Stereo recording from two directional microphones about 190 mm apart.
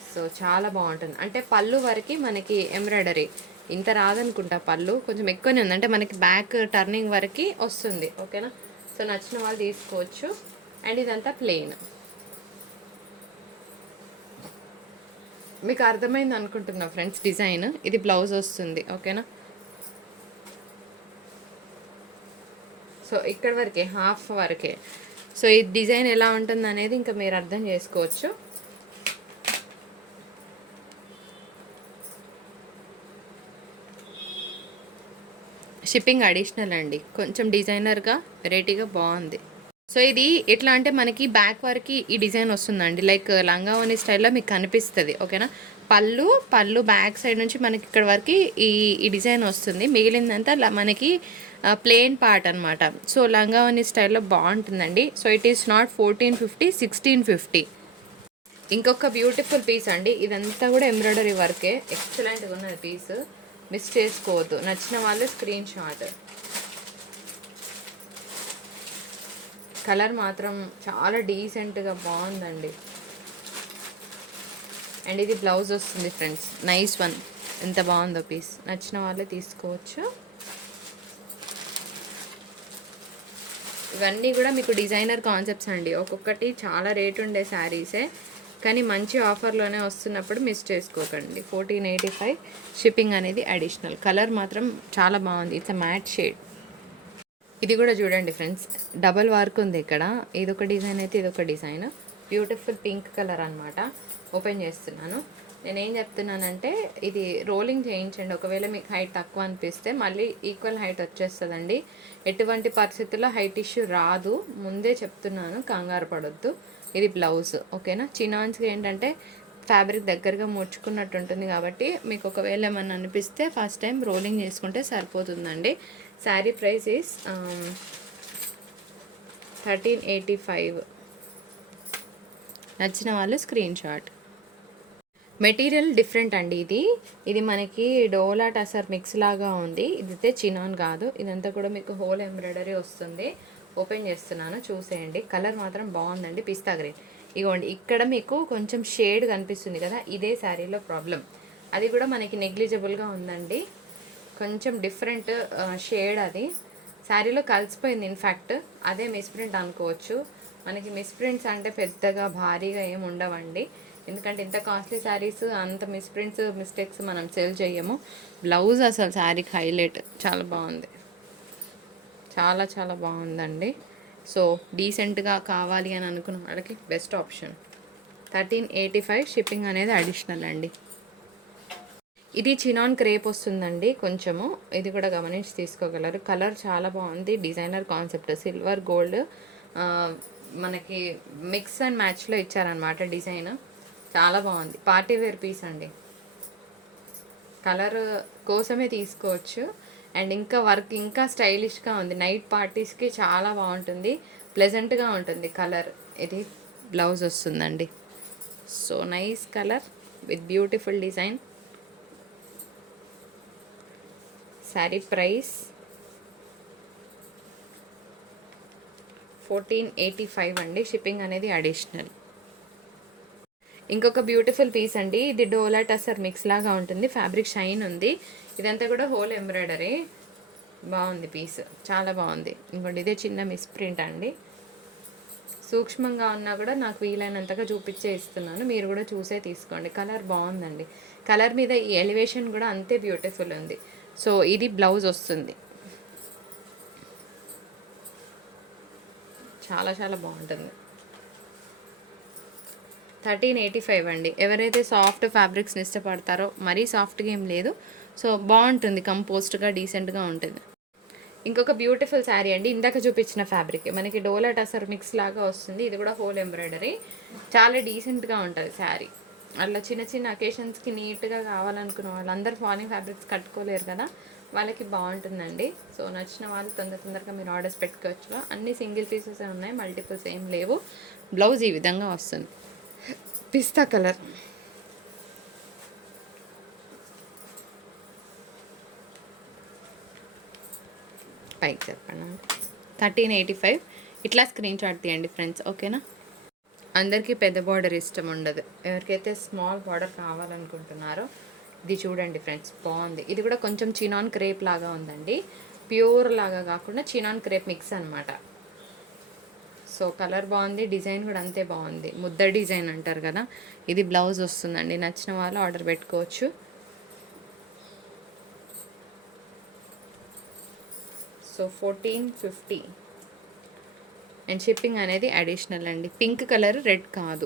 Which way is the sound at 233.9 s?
50° right (ahead or behind).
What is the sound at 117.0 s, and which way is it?
A woman's voice, 60° right (ahead or behind).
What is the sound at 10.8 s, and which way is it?
Speech, 60° right (ahead or behind).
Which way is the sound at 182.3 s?
65° right (ahead or behind).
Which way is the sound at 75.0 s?
60° right (ahead or behind).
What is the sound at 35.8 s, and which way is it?
Speech, 45° right (ahead or behind).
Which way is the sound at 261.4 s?
65° right (ahead or behind).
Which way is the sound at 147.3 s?
50° right (ahead or behind).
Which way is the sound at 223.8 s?
65° right (ahead or behind).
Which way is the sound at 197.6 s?
65° right (ahead or behind).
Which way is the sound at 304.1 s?
60° right (ahead or behind).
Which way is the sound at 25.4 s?
45° right (ahead or behind).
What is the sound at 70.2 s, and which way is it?
Speech, 60° right (ahead or behind).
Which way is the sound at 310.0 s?
65° right (ahead or behind).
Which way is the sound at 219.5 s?
70° right (ahead or behind).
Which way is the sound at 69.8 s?
60° right (ahead or behind).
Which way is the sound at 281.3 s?
40° right (ahead or behind).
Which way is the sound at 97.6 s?
60° right (ahead or behind).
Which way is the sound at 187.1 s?
55° right (ahead or behind).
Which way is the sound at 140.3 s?
50° right (ahead or behind).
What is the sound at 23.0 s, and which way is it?
Speech, 60° right (ahead or behind).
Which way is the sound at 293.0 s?
40° right (ahead or behind).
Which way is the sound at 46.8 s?
45° right (ahead or behind).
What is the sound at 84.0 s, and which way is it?
Speech, 65° right (ahead or behind).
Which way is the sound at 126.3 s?
65° right (ahead or behind).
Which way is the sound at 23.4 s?
55° right (ahead or behind).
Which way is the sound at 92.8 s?
55° right (ahead or behind).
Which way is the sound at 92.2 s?
40° right (ahead or behind).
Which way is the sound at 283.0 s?
60° right (ahead or behind).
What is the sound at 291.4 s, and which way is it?
Speech, 65° right (ahead or behind).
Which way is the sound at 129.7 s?
65° right (ahead or behind).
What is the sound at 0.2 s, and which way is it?
Speech, 60° right (ahead or behind).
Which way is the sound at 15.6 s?
60° right (ahead or behind).